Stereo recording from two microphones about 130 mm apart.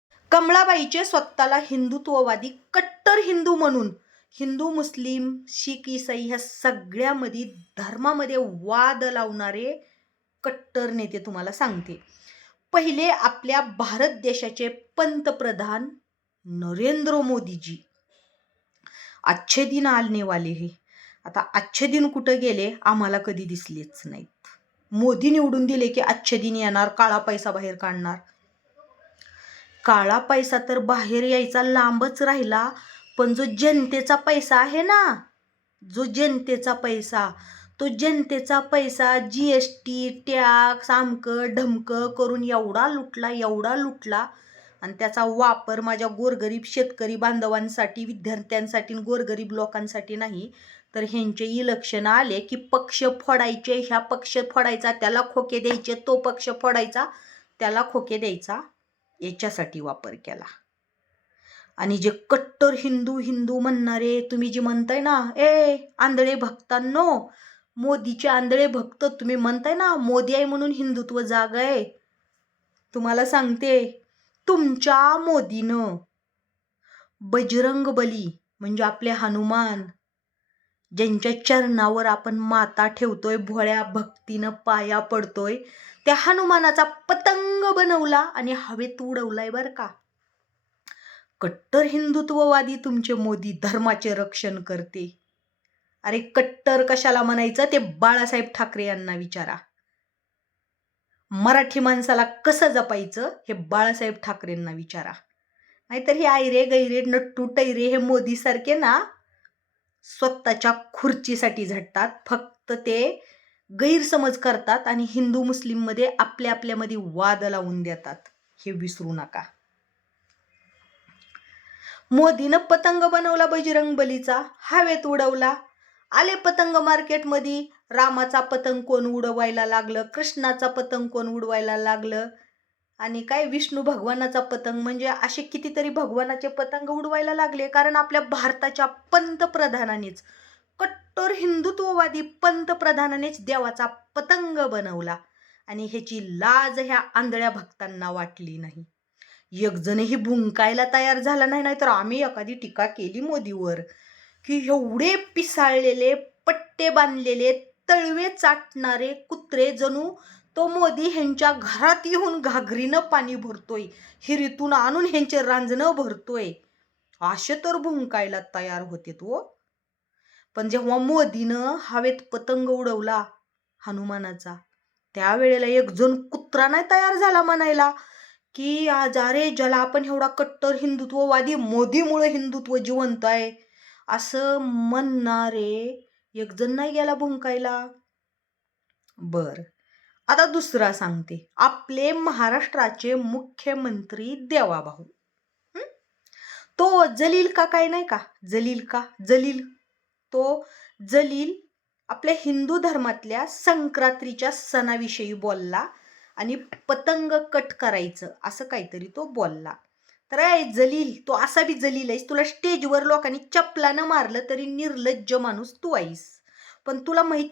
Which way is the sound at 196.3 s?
60° right (ahead or behind).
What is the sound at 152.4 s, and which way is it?
A woman's voice, 55° right (ahead or behind).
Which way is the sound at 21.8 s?
55° right (ahead or behind).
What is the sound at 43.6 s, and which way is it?
Speech, 60° right (ahead or behind).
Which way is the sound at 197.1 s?
55° right (ahead or behind).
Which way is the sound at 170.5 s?
60° right (ahead or behind).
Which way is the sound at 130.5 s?
60° right (ahead or behind).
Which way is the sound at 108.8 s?
55° right (ahead or behind).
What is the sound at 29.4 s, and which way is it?
A woman's voice, 55° right (ahead or behind).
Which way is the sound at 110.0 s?
60° right (ahead or behind).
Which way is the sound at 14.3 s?
70° right (ahead or behind).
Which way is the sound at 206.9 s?
60° right (ahead or behind).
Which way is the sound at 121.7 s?
60° right (ahead or behind).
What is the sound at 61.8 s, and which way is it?
Speech, 50° right (ahead or behind).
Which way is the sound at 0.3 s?
60° right (ahead or behind).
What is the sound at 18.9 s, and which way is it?
A woman's voice, 65° right (ahead or behind).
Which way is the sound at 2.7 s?
65° right (ahead or behind).